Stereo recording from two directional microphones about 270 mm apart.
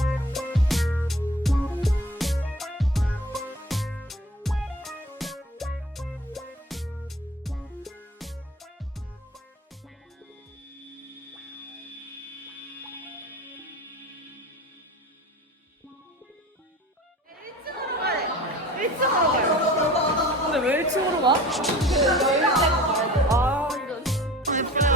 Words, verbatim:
일 층으로 가요. 근데 왜 일 층으로 가? 아, 이런. 예쁘네.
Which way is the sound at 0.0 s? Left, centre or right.
Centre.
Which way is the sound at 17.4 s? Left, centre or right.
Right.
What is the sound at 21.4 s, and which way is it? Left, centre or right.
Speech, centre.